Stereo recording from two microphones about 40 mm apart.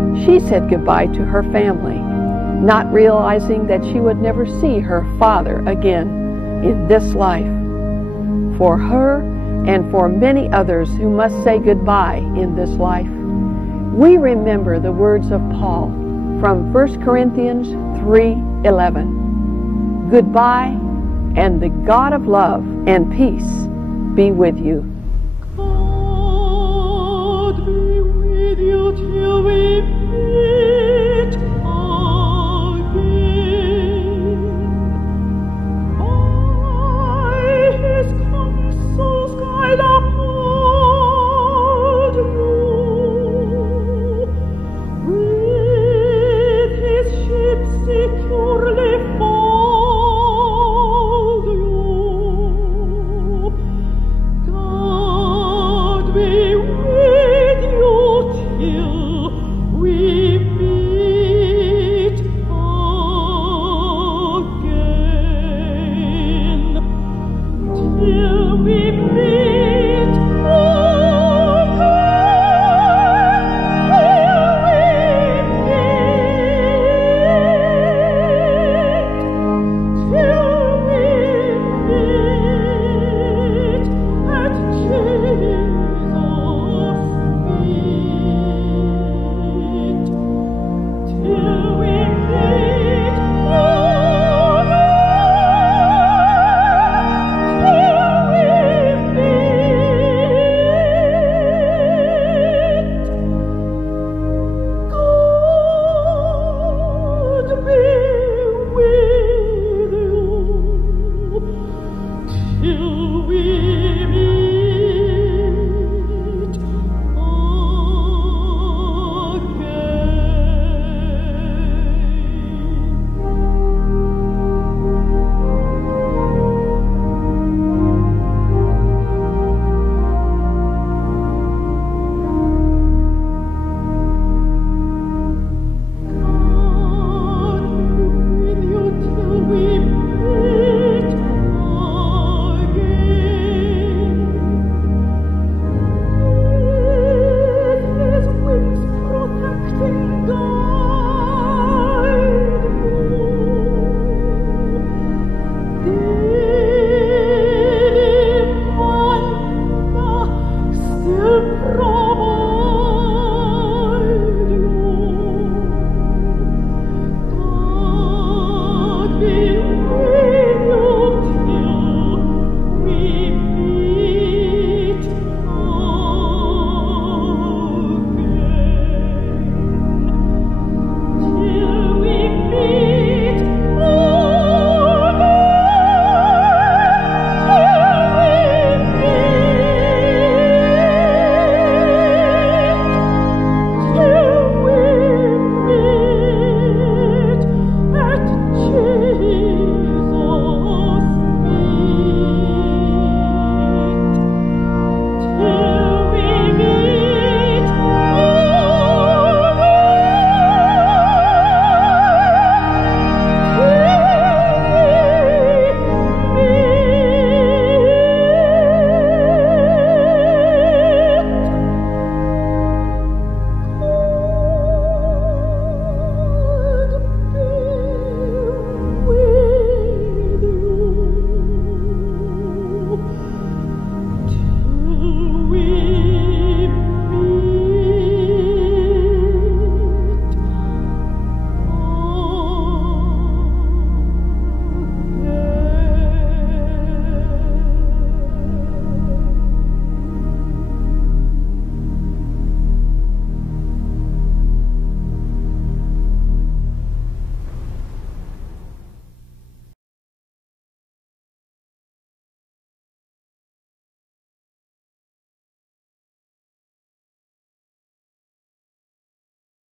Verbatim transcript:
She said goodbye to her family, not realizing that she would never see her father again in this life. For her and for many others who must say goodbye in this life, we remember the words of Paul from First Corinthians three eleven. Goodbye, and the God of love and peace be with you. God be with you till we meet again. By His counsels guide uphold you. With His ship securely fold you. God be with you till we meet again. Till we meet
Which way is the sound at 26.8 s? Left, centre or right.
Right.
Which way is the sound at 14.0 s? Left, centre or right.
Right.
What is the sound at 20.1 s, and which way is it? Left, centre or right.
Speech, right.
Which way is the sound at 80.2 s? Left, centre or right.
Right.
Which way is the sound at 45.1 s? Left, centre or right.
Right.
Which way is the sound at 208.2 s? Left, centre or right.
Right.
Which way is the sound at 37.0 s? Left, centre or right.
Right.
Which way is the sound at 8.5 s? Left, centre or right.
Right.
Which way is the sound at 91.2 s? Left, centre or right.
Right.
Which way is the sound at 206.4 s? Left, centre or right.
Right.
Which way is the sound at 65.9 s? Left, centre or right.
Right.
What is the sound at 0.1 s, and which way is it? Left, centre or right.
Speech, right.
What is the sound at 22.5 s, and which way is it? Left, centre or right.
Speech, right.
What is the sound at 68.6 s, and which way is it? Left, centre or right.
Music, right.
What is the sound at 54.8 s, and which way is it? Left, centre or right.
Music, right.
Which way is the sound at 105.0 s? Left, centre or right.
Right.